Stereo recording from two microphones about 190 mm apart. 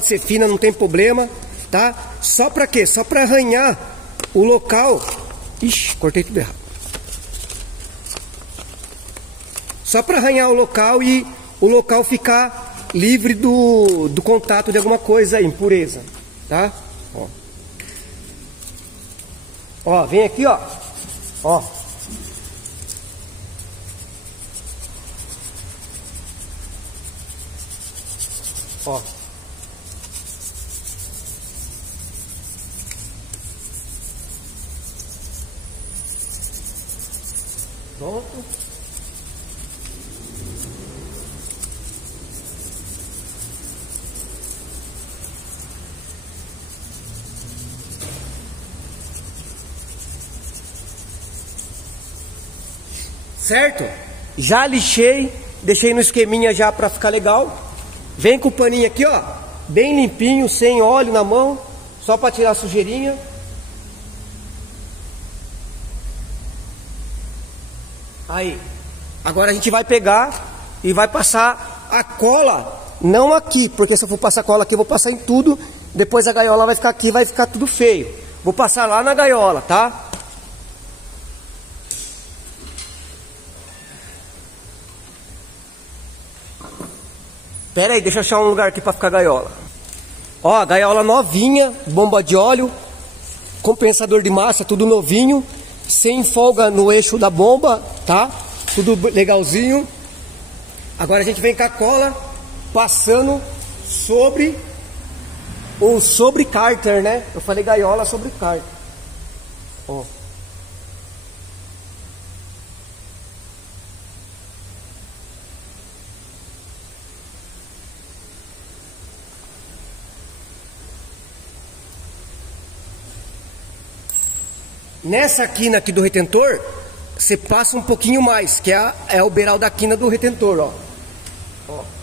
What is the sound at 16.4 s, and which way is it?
A man's voice, 60° right (ahead or behind).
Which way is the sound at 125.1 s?
40° right (ahead or behind).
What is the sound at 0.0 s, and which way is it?
A man's voice, 45° right (ahead or behind).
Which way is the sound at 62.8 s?
45° right (ahead or behind).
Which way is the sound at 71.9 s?
50° right (ahead or behind).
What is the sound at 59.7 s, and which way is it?
A man's voice, 45° right (ahead or behind).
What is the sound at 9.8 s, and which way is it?
A man's voice, 55° right (ahead or behind).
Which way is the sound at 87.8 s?
25° right (ahead or behind).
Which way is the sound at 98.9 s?
40° right (ahead or behind).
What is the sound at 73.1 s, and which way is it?
A man's voice, 20° right (ahead or behind).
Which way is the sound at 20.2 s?
30° right (ahead or behind).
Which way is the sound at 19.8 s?
45° right (ahead or behind).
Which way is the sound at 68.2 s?
30° right (ahead or behind).